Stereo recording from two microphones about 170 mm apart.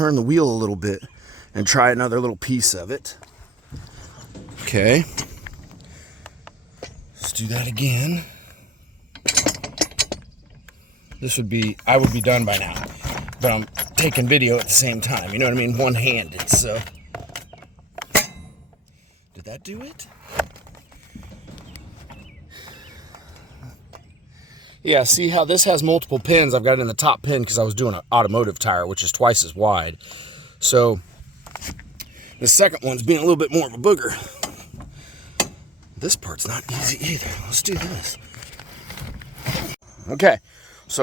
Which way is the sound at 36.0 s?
30° right (ahead or behind).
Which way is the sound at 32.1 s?
50° right (ahead or behind).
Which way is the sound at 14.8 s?
50° right (ahead or behind).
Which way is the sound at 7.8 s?
50° right (ahead or behind).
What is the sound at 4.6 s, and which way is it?
Speech, 55° right (ahead or behind).